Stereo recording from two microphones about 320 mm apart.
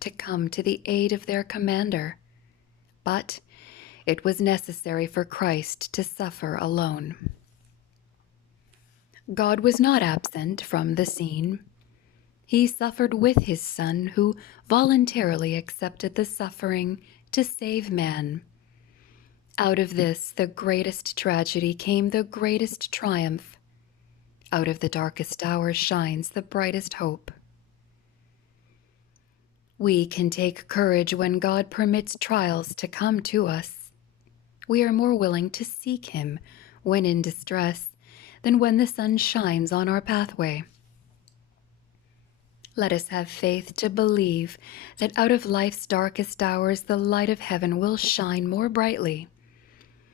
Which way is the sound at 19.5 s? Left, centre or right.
Left.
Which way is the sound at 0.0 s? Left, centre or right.
Left.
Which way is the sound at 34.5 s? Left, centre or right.
Left.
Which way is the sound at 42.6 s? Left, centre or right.
Left.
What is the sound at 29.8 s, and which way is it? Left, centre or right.
A woman's voice, left.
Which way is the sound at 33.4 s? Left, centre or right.
Left.